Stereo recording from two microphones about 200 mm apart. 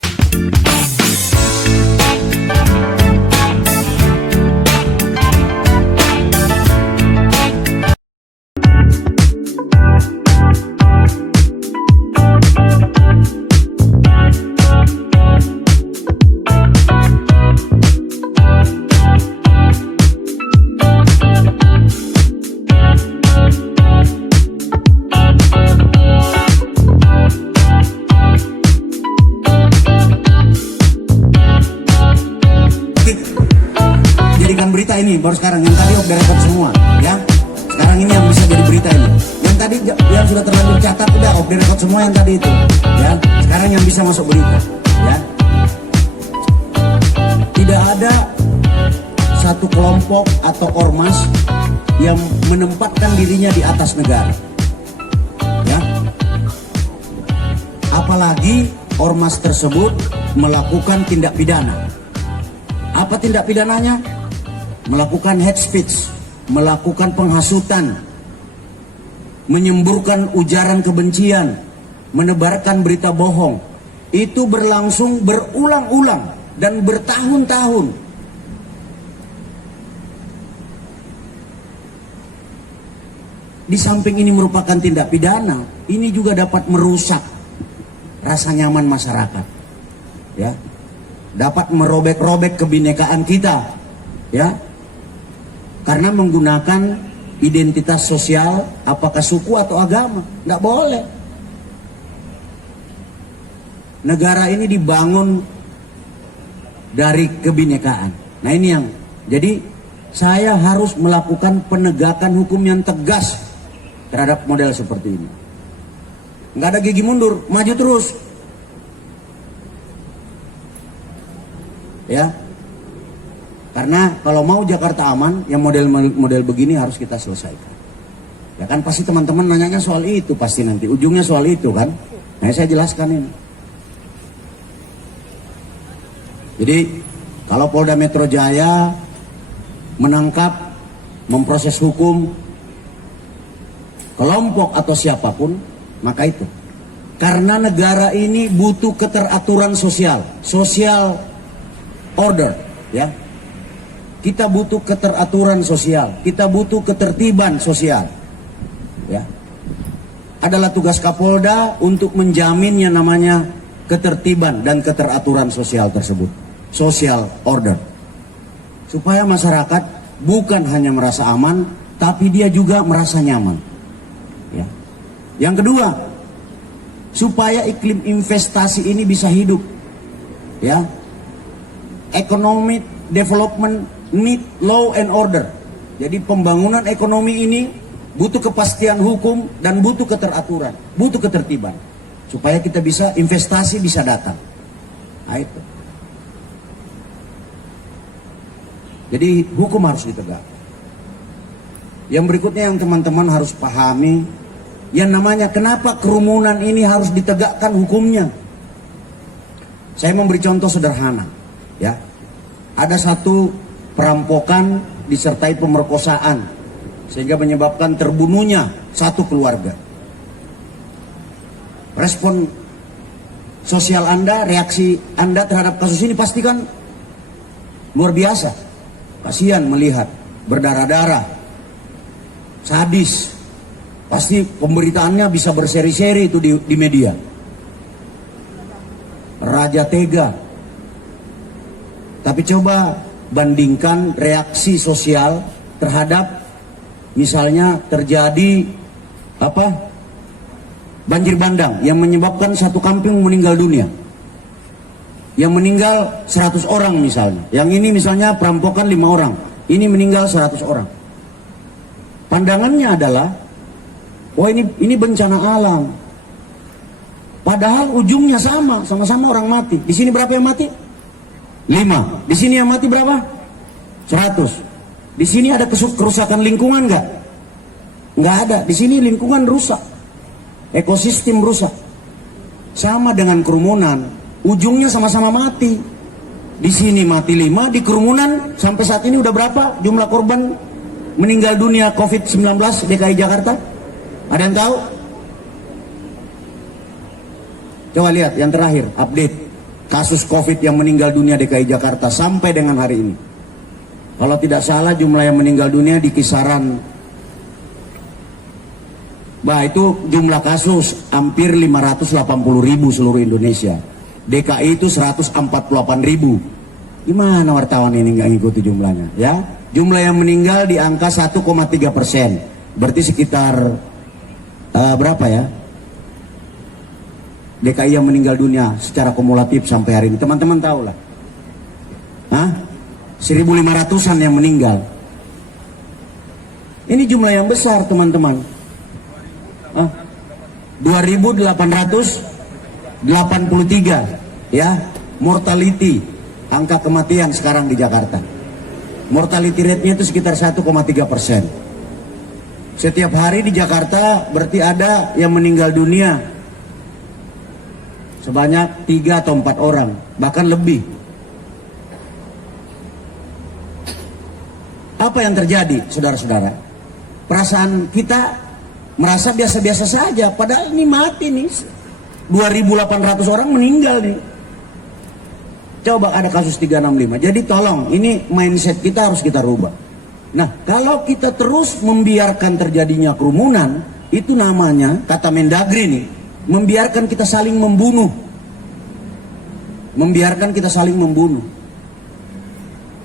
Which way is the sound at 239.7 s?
50° left (ahead or behind).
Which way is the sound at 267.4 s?
45° left (ahead or behind).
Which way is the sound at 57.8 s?
50° left (ahead or behind).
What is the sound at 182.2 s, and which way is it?
A woman's voice, 45° left (ahead or behind).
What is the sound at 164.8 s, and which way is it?
A woman's voice, 50° left (ahead or behind).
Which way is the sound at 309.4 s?
45° left (ahead or behind).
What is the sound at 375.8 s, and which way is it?
A woman's voice, 50° left (ahead or behind).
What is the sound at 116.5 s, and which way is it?
A man's voice, 50° left (ahead or behind).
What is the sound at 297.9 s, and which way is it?
A man's voice, 45° left (ahead or behind).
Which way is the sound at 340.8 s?
45° left (ahead or behind).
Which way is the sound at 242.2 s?
45° left (ahead or behind).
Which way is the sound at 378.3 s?
35° left (ahead or behind).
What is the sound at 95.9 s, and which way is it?
A man's voice, 45° left (ahead or behind).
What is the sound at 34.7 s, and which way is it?
Speech, 50° left (ahead or behind).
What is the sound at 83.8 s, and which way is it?
A man's voice, 50° left (ahead or behind).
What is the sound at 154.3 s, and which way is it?
A man's voice, 50° left (ahead or behind).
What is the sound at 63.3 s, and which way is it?
A man's voice, 45° left (ahead or behind).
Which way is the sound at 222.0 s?
50° left (ahead or behind).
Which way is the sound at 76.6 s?
50° left (ahead or behind).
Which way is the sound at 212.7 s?
45° left (ahead or behind).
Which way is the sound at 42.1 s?
Centre (ahead or behind).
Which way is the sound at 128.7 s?
50° left (ahead or behind).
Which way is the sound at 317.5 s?
40° left (ahead or behind).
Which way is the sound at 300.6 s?
45° left (ahead or behind).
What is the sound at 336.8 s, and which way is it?
A man's voice, 50° left (ahead or behind).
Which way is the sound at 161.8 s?
50° left (ahead or behind).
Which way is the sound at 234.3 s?
50° left (ahead or behind).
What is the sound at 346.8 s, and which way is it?
A man's voice, 35° left (ahead or behind).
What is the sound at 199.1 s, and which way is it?
A man's voice, 50° left (ahead or behind).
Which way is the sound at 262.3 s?
50° left (ahead or behind).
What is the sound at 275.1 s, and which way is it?
A man's voice, 45° left (ahead or behind).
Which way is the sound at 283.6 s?
50° left (ahead or behind).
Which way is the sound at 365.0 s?
45° left (ahead or behind).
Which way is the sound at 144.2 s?
50° left (ahead or behind).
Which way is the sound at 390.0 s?
45° left (ahead or behind).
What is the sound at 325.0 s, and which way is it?
Speech, 35° left (ahead or behind).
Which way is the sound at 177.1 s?
50° left (ahead or behind).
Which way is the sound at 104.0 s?
50° left (ahead or behind).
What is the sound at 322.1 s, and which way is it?
A man's voice, 50° left (ahead or behind).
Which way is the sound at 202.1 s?
45° left (ahead or behind).